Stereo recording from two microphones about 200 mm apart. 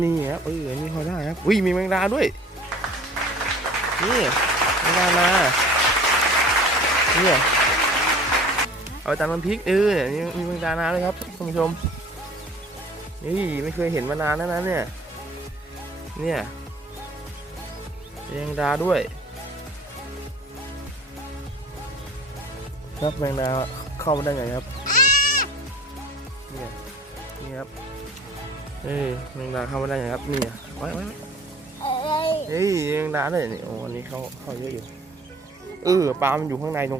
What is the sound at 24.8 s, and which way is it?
Goat, 40° left (ahead or behind).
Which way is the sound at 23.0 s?
20° left (ahead or behind).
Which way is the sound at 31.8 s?
25° left (ahead or behind).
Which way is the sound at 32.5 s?
15° right (ahead or behind).